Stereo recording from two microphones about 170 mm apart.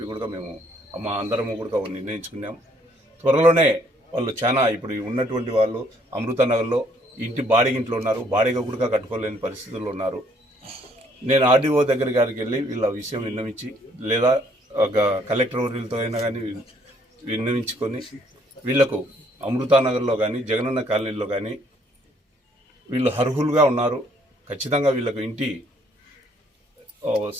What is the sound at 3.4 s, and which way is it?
A man's voice, 10° right (ahead or behind).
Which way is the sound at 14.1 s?
25° right (ahead or behind).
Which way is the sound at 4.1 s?
25° right (ahead or behind).